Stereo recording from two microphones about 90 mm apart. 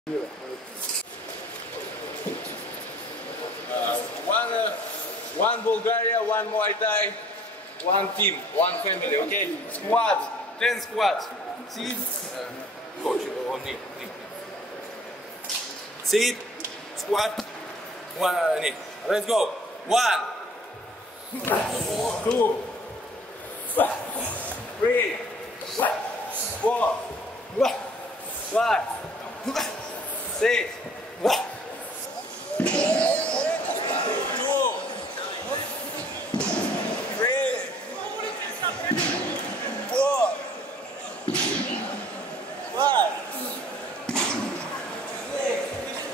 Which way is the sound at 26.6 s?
15° left (ahead or behind).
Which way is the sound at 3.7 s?
15° left (ahead or behind).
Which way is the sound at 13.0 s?
Centre (ahead or behind).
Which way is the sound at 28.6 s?
5° left (ahead or behind).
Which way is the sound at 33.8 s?
60° left (ahead or behind).